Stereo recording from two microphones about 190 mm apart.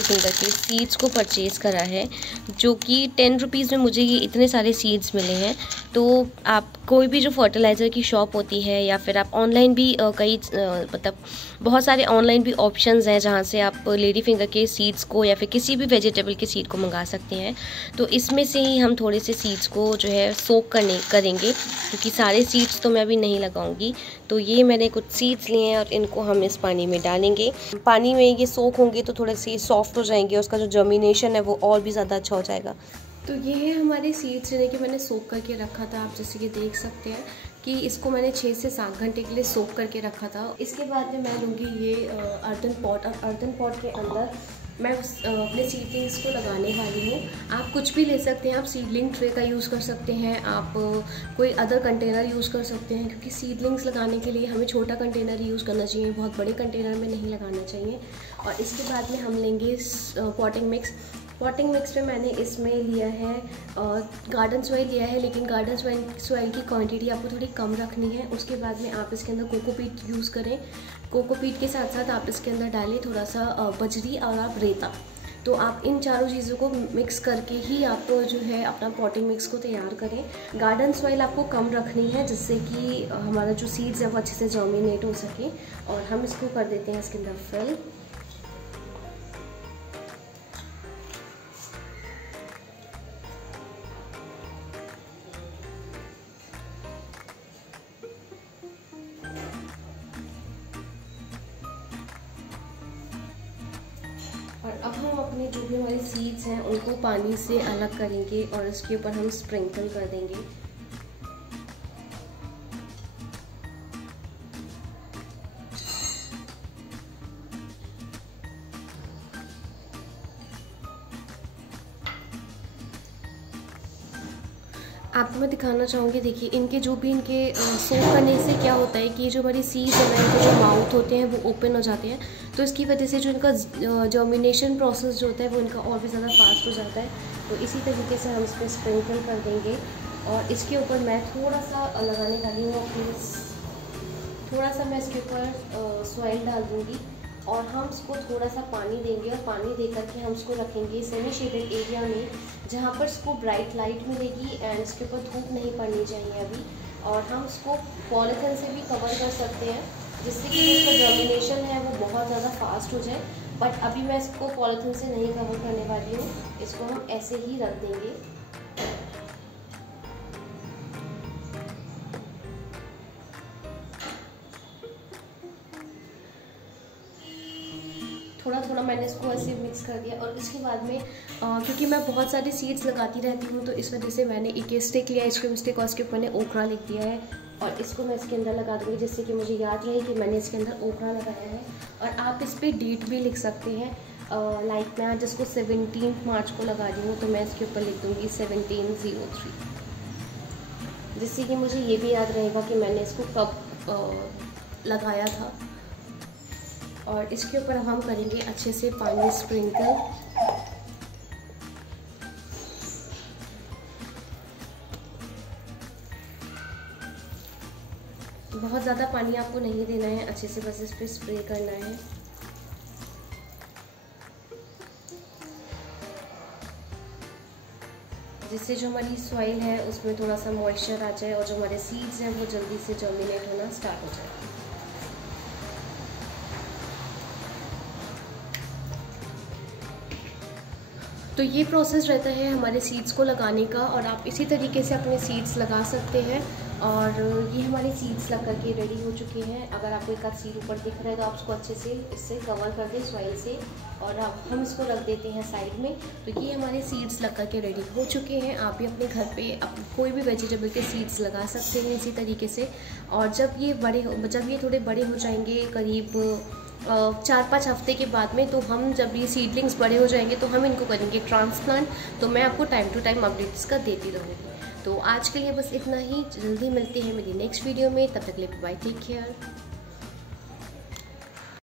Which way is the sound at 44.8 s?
60° right (ahead or behind).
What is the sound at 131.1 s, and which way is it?
A woman's voice, 60° right (ahead or behind).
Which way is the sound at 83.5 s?
55° right (ahead or behind).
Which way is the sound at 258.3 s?
55° right (ahead or behind).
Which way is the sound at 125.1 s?
65° right (ahead or behind).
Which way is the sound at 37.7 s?
60° right (ahead or behind).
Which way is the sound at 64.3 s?
60° right (ahead or behind).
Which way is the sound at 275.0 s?
65° right (ahead or behind).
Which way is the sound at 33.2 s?
50° right (ahead or behind).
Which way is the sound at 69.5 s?
Centre (ahead or behind).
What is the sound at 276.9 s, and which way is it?
A woman's voice, 65° right (ahead or behind).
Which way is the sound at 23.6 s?
5° right (ahead or behind).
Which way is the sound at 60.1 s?
60° right (ahead or behind).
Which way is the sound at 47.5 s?
65° right (ahead or behind).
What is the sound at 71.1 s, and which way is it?
A woman's voice, 60° right (ahead or behind).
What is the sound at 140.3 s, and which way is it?
Speech, 45° right (ahead or behind).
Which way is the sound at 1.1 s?
Centre (ahead or behind).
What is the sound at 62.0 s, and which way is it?
A woman's voice, 60° right (ahead or behind).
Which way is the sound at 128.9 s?
65° right (ahead or behind).